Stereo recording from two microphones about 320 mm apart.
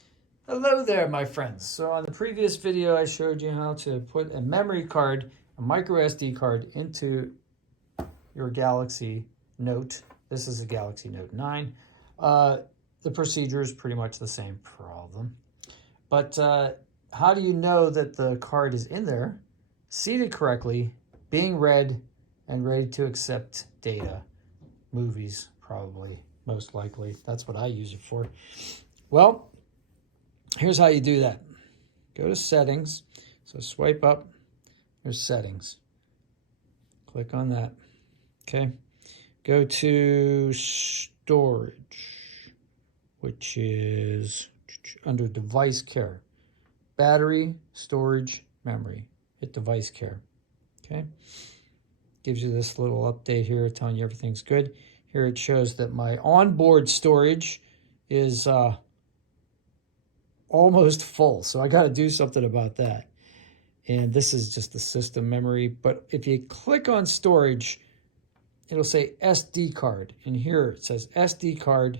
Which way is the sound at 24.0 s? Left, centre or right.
Centre.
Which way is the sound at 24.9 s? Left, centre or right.
Centre.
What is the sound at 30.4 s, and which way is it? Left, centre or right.
A man's voice, centre.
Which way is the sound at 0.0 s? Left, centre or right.
Centre.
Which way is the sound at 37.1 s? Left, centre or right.
Centre.